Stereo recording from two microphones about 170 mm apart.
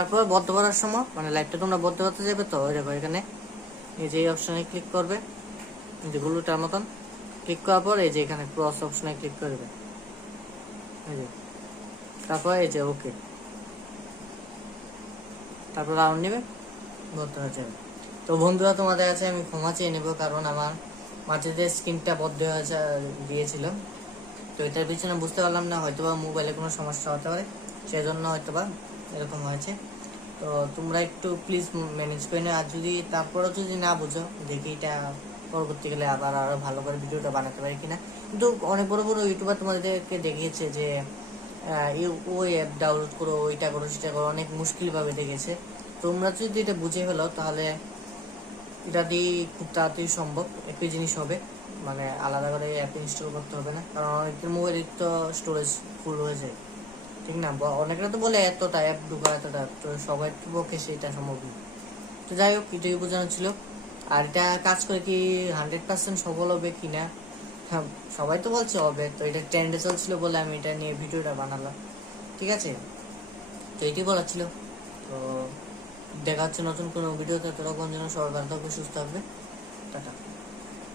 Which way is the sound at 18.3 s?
20° right (ahead or behind).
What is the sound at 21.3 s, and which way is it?
Speech, 20° right (ahead or behind).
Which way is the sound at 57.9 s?
20° right (ahead or behind).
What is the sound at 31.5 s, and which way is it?
Speech, 25° right (ahead or behind).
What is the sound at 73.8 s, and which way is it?
Speech, 25° right (ahead or behind).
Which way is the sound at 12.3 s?
15° right (ahead or behind).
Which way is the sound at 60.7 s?
20° right (ahead or behind).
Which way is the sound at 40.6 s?
20° right (ahead or behind).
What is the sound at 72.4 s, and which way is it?
Speech, 20° right (ahead or behind).